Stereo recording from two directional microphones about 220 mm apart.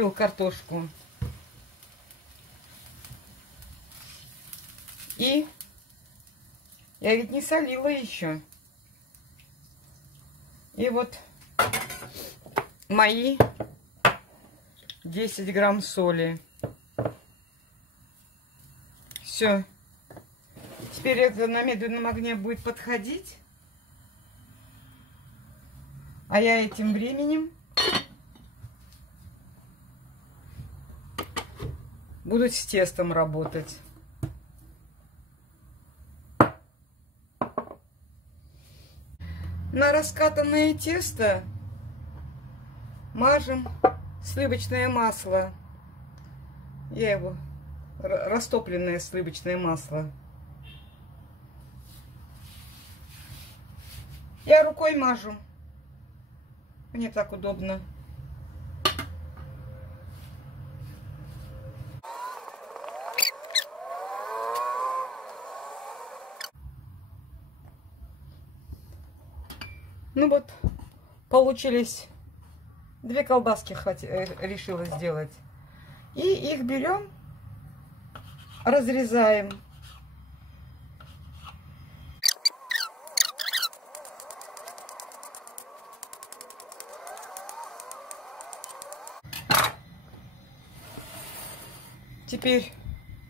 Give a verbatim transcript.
картошку. И я ведь не солила еще. И вот мои десять грамм соли. Все. Теперь это на медленном огне будет подходить. А я этим временем буду с тестом работать. На раскатанное тесто мажем сливочное масло. Я его растопленное сливочное масло. Я рукой мажу. Мне так удобно. Ну вот, получились две колбаски, решила сделать. И их берем, разрезаем. Теперь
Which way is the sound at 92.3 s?
45° left (ahead or behind).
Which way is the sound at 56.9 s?
30° left (ahead or behind).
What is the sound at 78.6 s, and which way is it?
Speech, 20° left (ahead or behind).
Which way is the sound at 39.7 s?
45° left (ahead or behind).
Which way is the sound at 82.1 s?
Centre (ahead or behind).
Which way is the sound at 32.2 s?
40° left (ahead or behind).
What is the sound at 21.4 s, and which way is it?
Speech, 40° left (ahead or behind).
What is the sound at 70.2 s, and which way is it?
Speech, 35° left (ahead or behind).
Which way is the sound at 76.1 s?
15° left (ahead or behind).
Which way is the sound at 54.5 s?
25° left (ahead or behind).